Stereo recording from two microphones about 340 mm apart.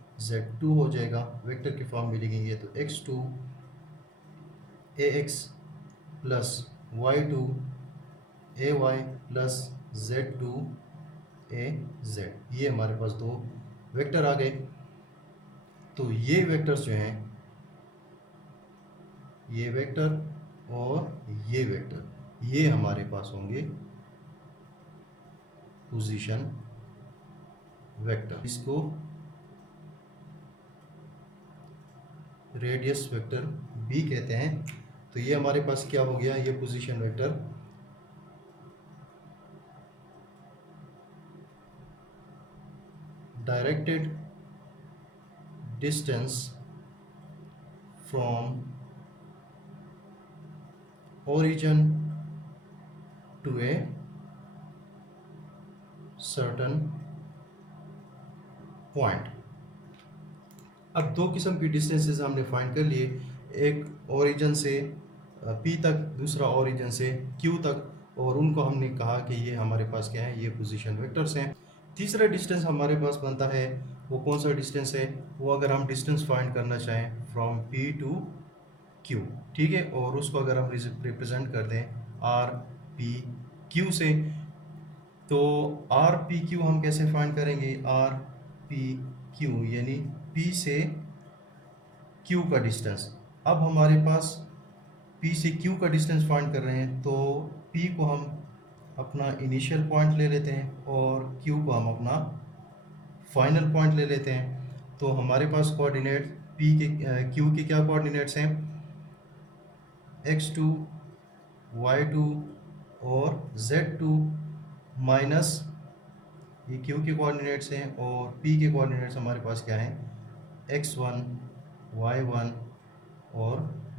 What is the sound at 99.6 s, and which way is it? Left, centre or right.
A man's voice, right.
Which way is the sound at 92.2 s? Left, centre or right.
Right.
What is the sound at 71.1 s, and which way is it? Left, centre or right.
Speech, centre.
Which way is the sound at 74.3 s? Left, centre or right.
Centre.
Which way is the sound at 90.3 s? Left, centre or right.
Right.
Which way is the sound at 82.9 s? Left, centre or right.
Right.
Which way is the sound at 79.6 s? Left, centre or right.
Right.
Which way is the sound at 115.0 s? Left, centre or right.
Right.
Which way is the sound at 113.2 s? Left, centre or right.
Right.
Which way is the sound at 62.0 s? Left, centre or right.
Centre.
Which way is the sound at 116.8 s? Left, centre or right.
Right.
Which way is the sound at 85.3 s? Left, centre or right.
Right.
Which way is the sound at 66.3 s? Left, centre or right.
Centre.